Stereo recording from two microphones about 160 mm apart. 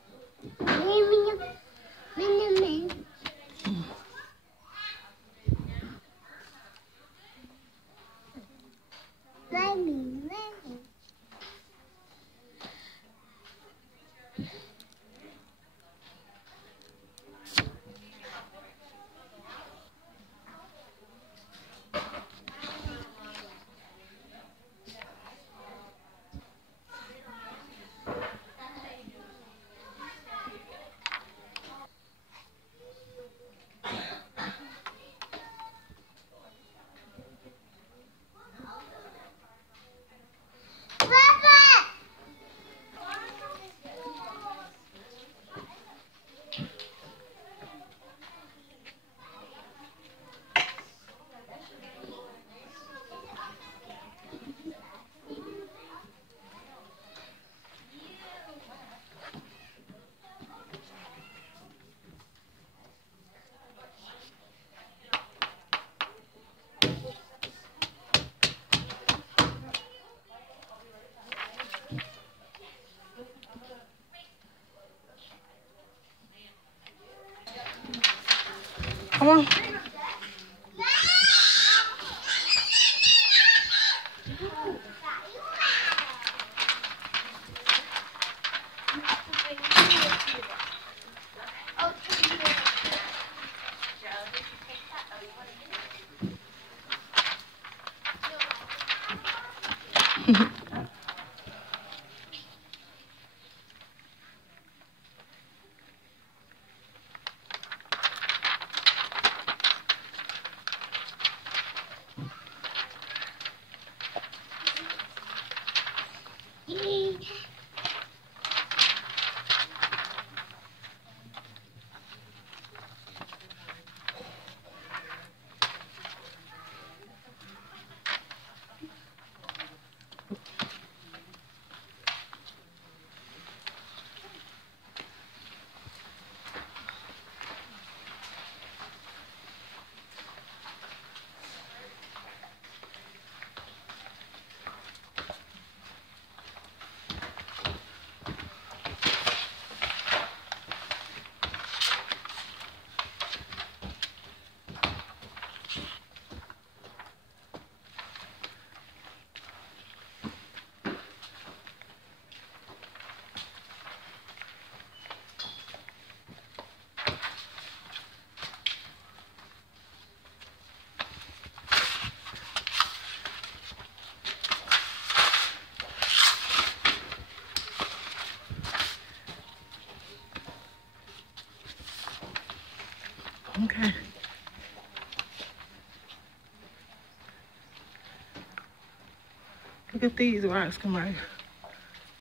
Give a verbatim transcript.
Come on. Okay. Look at these rocks, come on.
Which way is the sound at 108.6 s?
10° right (ahead or behind).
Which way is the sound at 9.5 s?
15° left (ahead or behind).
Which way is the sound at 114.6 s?
30° right (ahead or behind).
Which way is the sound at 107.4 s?
10° right (ahead or behind).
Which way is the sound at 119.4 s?
20° right (ahead or behind).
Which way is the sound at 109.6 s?
25° right (ahead or behind).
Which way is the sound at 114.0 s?
30° right (ahead or behind).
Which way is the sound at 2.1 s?
10° left (ahead or behind).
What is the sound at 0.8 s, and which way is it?
Child singing, 20° left (ahead or behind).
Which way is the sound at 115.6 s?
25° right (ahead or behind).